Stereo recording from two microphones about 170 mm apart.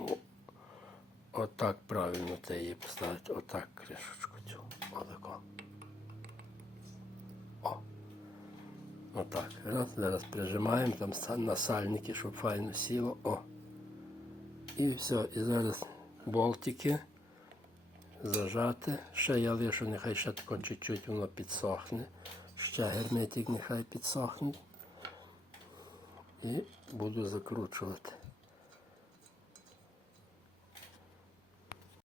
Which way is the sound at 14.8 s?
20° right (ahead or behind).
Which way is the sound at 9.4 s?
15° right (ahead or behind).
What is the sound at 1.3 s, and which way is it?
Speech, centre (ahead or behind).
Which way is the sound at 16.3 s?
10° right (ahead or behind).